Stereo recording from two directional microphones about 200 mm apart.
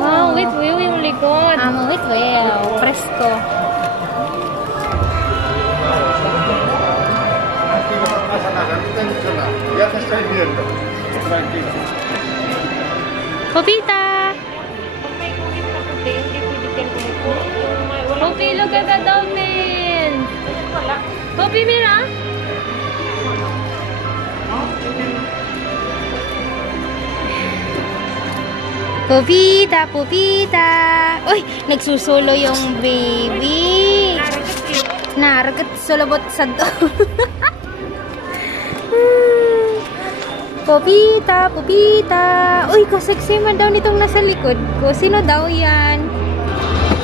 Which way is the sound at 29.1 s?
20° left (ahead or behind).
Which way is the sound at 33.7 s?
25° left (ahead or behind).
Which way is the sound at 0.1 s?
30° right (ahead or behind).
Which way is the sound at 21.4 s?
50° right (ahead or behind).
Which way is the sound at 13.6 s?
25° left (ahead or behind).